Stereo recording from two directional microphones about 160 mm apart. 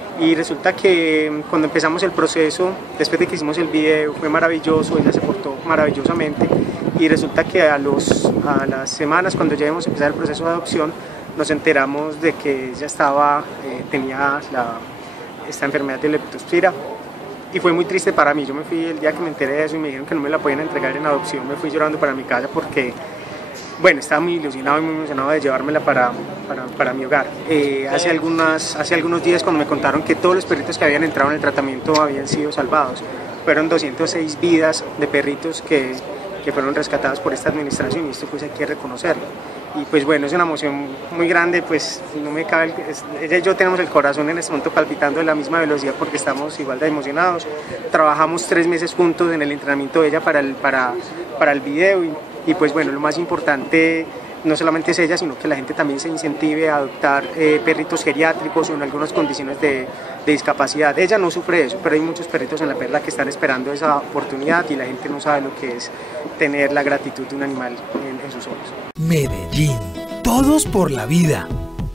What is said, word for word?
Y resulta que cuando empezamos el proceso, después de que hicimos el video, fue maravilloso, ella se portó maravillosamente y resulta que a, los, a las semanas, cuando ya íbamos a empezar el proceso de adopción, nos enteramos de que ella estaba, eh, tenía la, esta enfermedad de leptospira y fue muy triste para mí. Yo me fui el día que me enteré de eso y me dijeron que no me la podían entregar en adopción, me fui llorando para mi casa porque bueno, estaba muy ilusionado y muy emocionado de llevármela para, para, para mi hogar. Eh, hace, algunas, hace algunos días cuando me contaron que todos los perritos que habían entrado en el tratamiento habían sido salvados, fueron doscientas seis vidas de perritos que, que fueron rescatadas por esta administración y esto pues hay que reconocerlo. Y pues bueno, es una emoción muy grande, pues no me cabe, es, ella y yo tenemos el corazón en este momento palpitando a la misma velocidad porque estamos igual de emocionados. Trabajamos tres meses juntos en el entrenamiento de ella para el, para, para el video y, y pues bueno, lo más importante no solamente es ella, sino que la gente también se incentive a adoptar eh, perritos geriátricos o en algunas condiciones de, de discapacidad. Ella no sufre eso, pero hay muchos perritos en La Perla que están esperando esa oportunidad y la gente no sabe lo que es tener la gratitud de un animal en, en sus ojos. Medellín, todos por la vida.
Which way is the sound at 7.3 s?
Centre (ahead or behind).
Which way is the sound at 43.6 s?
Centre (ahead or behind).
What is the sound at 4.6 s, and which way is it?
Speech, 25° right (ahead or behind).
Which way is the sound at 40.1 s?
Centre (ahead or behind).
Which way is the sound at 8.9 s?
5° right (ahead or behind).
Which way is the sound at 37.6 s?
25° right (ahead or behind).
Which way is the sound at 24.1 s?
5° right (ahead or behind).